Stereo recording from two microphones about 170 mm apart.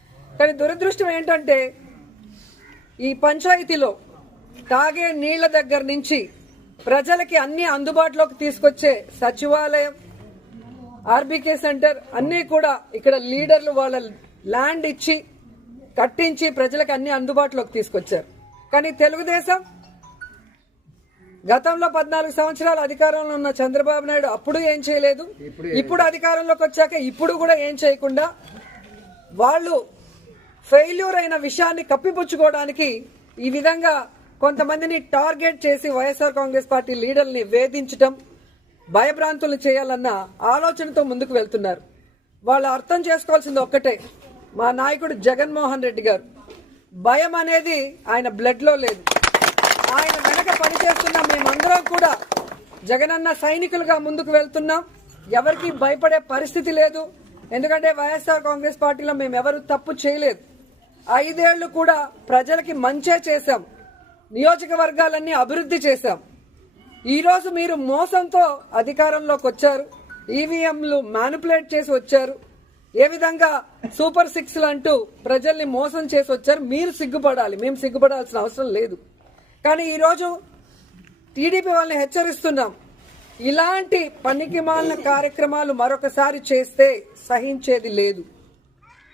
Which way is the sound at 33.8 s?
10° left (ahead or behind).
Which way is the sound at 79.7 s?
10° left (ahead or behind).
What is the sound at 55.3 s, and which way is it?
Speech, 10° left (ahead or behind).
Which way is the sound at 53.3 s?
30° left (ahead or behind).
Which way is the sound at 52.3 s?
90° left.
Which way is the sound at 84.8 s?
35° left (ahead or behind).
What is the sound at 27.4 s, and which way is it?
A man's voice, 35° left (ahead or behind).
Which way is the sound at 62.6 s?
35° left (ahead or behind).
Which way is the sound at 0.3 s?
10° left (ahead or behind).